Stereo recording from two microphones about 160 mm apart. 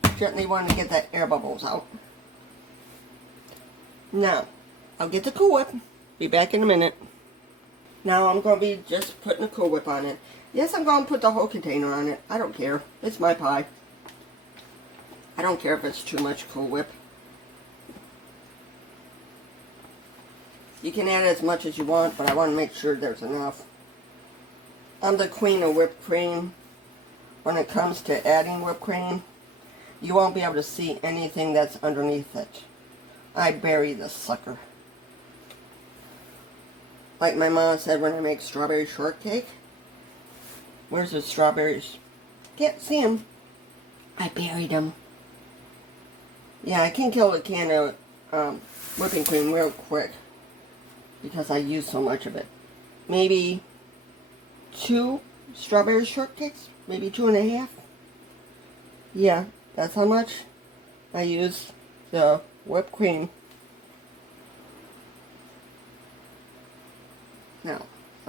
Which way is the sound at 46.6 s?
30° right (ahead or behind).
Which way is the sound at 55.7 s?
30° right (ahead or behind).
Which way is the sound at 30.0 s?
30° right (ahead or behind).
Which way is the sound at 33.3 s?
30° right (ahead or behind).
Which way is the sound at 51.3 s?
35° right (ahead or behind).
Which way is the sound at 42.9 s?
35° right (ahead or behind).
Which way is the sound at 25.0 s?
30° right (ahead or behind).